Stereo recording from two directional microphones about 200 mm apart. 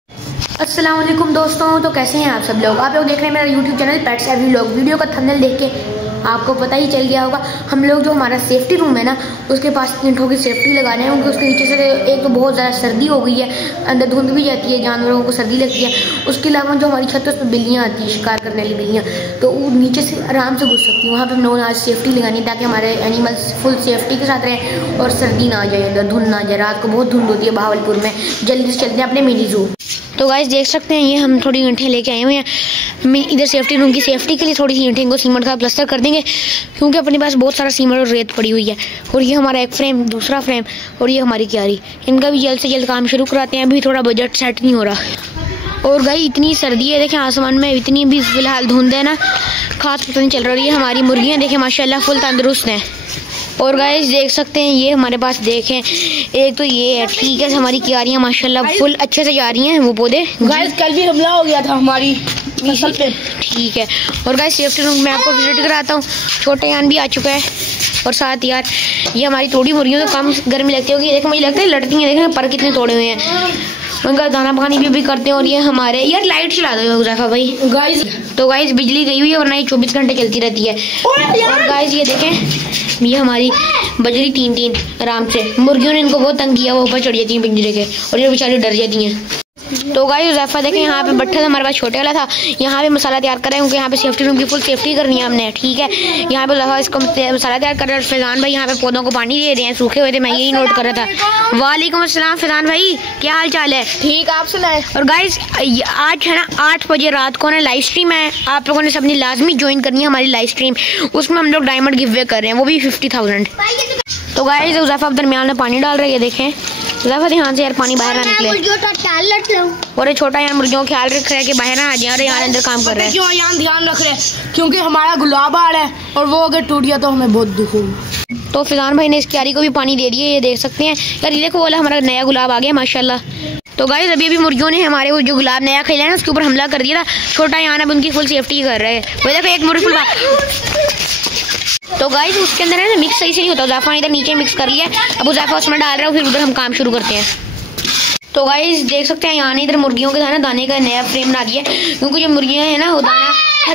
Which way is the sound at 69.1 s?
5° right (ahead or behind).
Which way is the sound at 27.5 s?
5° right (ahead or behind).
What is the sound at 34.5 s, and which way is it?
A woman's voice, 10° left (ahead or behind).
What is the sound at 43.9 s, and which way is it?
A woman's voice, centre (ahead or behind).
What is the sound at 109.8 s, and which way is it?
A woman's voice, 10° right (ahead or behind).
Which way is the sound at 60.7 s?
30° right (ahead or behind).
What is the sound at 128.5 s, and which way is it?
A woman's voice, 5° left (ahead or behind).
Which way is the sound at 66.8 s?
Centre (ahead or behind).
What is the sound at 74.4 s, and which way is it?
Speech, centre (ahead or behind).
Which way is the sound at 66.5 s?
15° right (ahead or behind).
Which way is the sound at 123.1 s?
30° right (ahead or behind).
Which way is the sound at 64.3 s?
5° right (ahead or behind).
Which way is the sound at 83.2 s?
5° left (ahead or behind).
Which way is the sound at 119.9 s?
Centre (ahead or behind).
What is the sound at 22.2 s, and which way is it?
A woman's voice, 5° right (ahead or behind).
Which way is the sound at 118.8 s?
25° left (ahead or behind).